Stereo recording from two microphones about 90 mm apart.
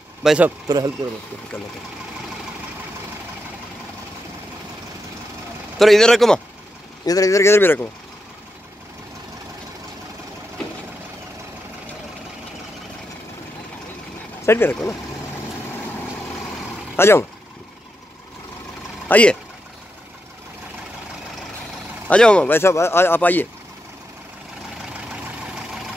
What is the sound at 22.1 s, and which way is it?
Speech, 10° left (ahead or behind).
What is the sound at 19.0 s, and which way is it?
Speech, 15° left (ahead or behind).